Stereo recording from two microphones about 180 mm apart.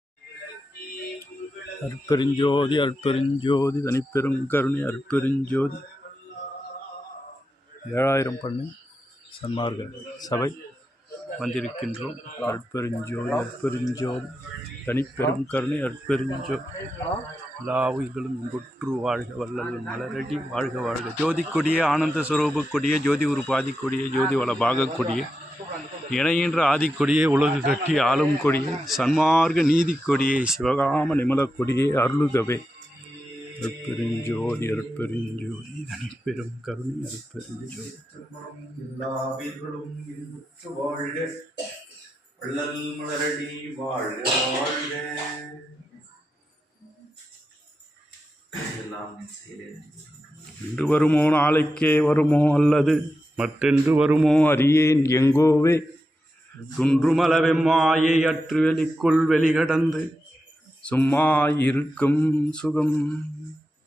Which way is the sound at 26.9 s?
5° right (ahead or behind).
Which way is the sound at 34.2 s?
10° left (ahead or behind).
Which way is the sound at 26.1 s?
5° left (ahead or behind).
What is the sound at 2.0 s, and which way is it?
Speech, 25° left (ahead or behind).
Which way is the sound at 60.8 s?
10° left (ahead or behind).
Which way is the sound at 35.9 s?
Centre (ahead or behind).